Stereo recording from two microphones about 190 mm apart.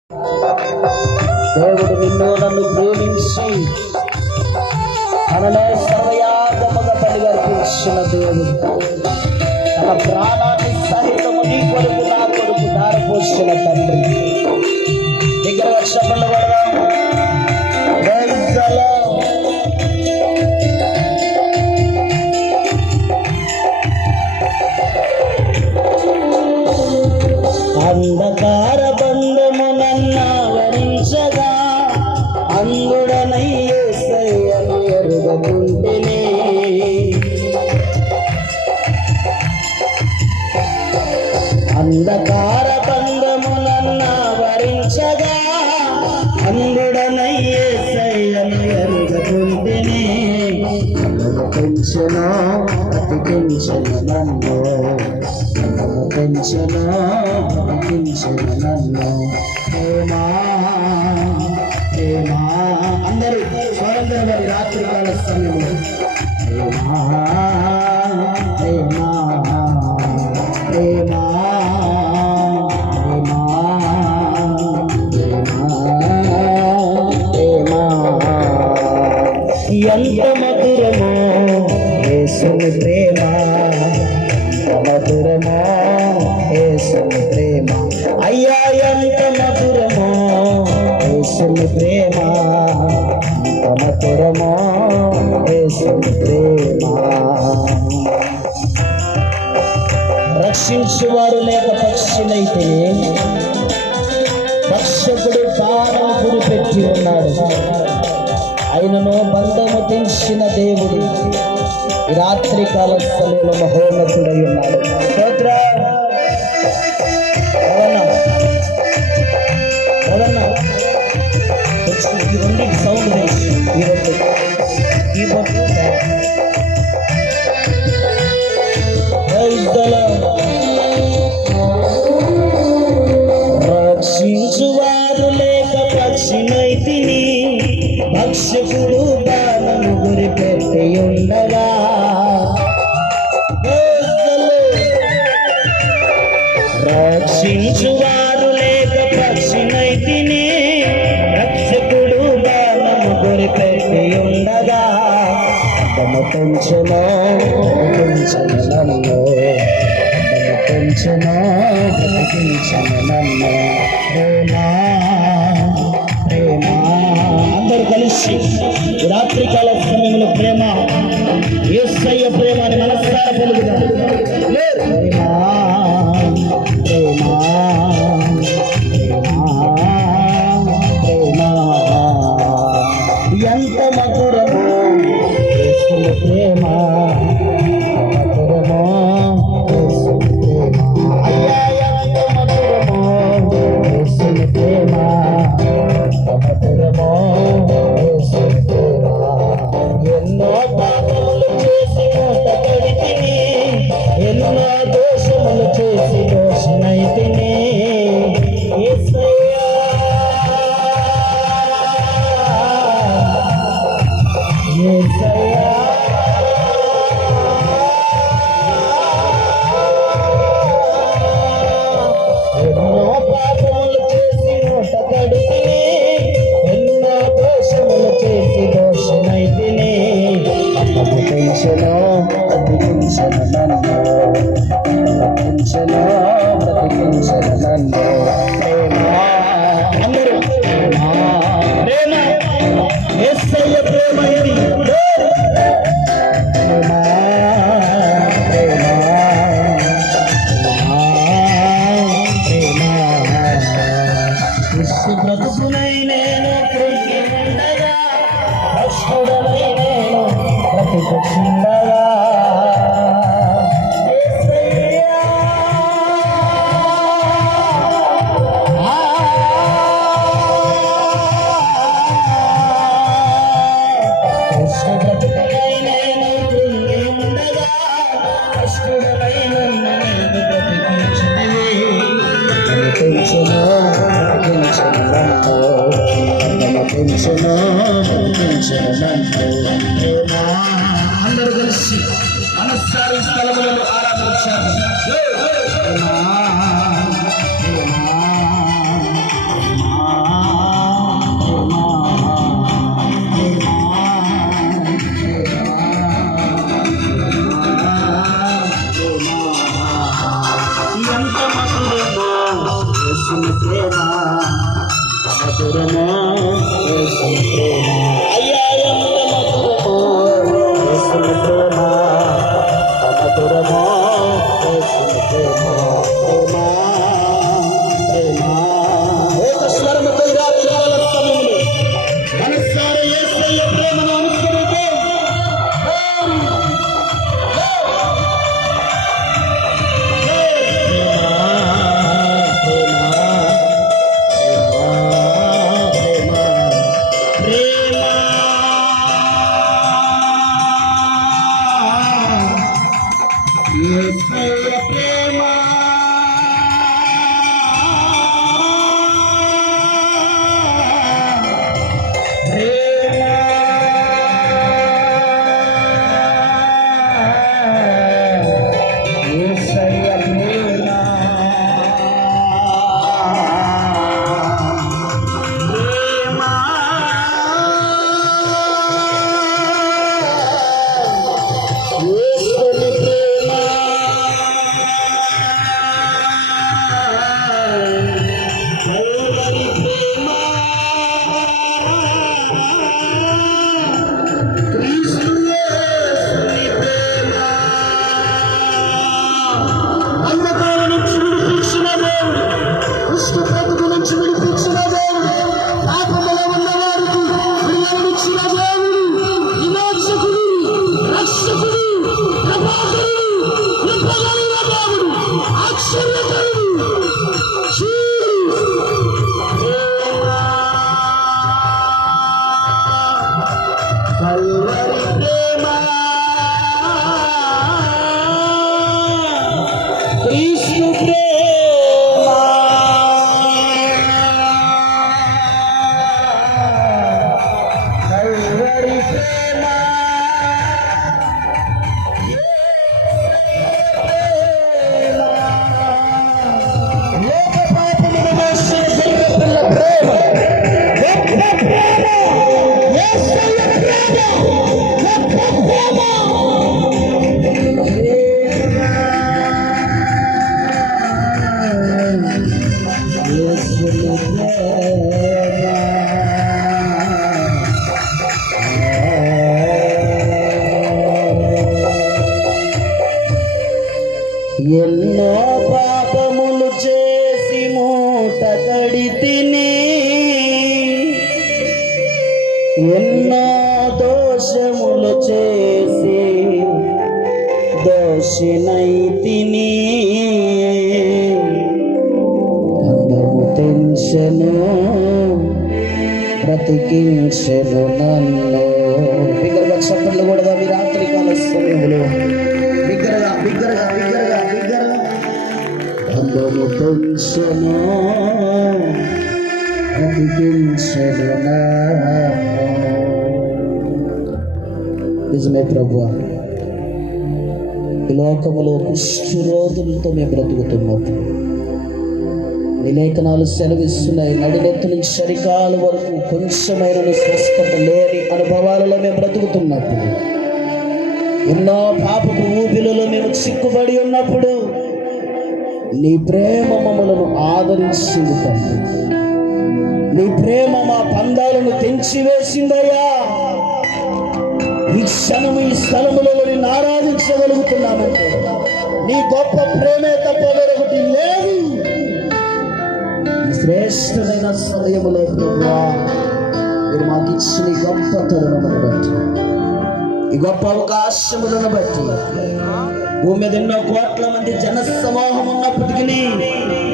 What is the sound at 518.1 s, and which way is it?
Speech, 30° right (ahead or behind).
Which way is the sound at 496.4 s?
30° right (ahead or behind).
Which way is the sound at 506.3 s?
25° right (ahead or behind).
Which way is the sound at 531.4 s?
30° right (ahead or behind).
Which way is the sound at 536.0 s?
30° right (ahead or behind).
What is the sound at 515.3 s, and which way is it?
Speech, 30° right (ahead or behind).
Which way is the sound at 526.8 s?
35° right (ahead or behind).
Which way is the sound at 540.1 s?
30° right (ahead or behind).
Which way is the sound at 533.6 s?
30° right (ahead or behind).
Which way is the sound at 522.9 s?
25° right (ahead or behind).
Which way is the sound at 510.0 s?
55° right (ahead or behind).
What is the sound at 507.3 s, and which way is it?
Music, 30° right (ahead or behind).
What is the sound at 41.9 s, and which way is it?
Music, 25° right (ahead or behind).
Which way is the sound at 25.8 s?
30° right (ahead or behind).